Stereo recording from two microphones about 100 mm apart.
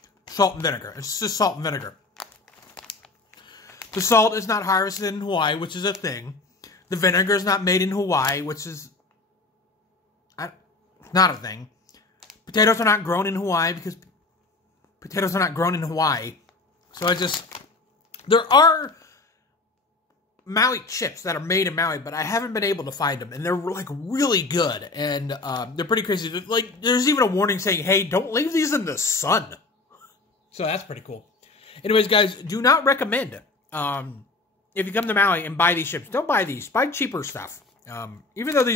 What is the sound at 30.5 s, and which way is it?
Speech, 90° left.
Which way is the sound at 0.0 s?
40° left (ahead or behind).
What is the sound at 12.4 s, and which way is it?
Speech, 40° left (ahead or behind).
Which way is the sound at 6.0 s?
35° left (ahead or behind).